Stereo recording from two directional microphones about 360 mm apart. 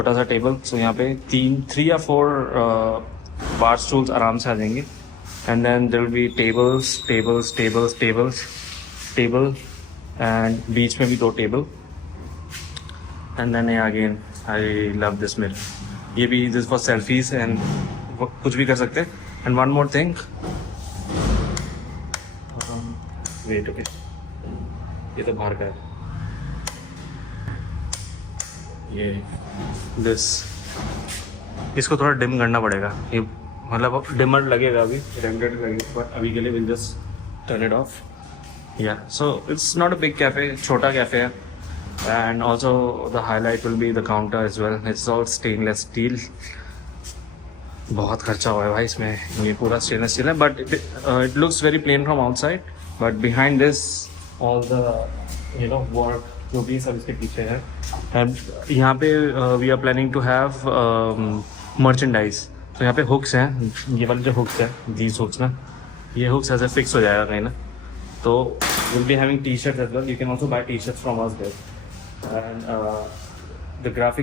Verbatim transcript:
छोटा सा टेबल, सो यहाँ पे तीन थ्री या फोर बार स्टूल्स आराम से आ जाएंगे। And then there will be tables tables tables tables table and बीच में भी दो table. And then again I love this mirror, ये भी दिस फॉर सेल्फीज एंड कुछ भी कर सकते हैं। And one more thing, wait okay, ये तो बाहर का है, ये दिस इसको थोड़ा डिम करना पड़ेगा, ये मतलब डिमर लगेगा अभी, रेंडर लगेगा, बट अभी के लिए will just turn it of. या so it's not a big cafe, छोटा कैफे है। And also the highlight will be the counter as well, it's all stainless steel. बहुत खर्चा हुआ है भाई इसमें, ये पूरा स्टेनलेस स्टील है, but it looks very plain from outside, but behind this all the you know work जो भी सब इसके पीछे है। एंड यहाँ पे we are planning to have merchandise, तो यहाँ पे हुक्स हैं, ये वाले जो हुक्स हैं, दीज हुक्स ना, ये हुक्स ऐसे फिक्स हो जाएगा कहीं ना, तो will be having T shirts as well, you can also bye T shirts from us there. And the graphic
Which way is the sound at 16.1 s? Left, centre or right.
Left.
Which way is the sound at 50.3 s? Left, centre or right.
Centre.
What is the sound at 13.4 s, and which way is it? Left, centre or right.
Speech, left.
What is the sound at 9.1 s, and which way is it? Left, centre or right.
Speech, centre.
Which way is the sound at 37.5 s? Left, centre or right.
Left.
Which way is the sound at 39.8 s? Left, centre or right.
Centre.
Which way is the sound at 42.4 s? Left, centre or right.
Centre.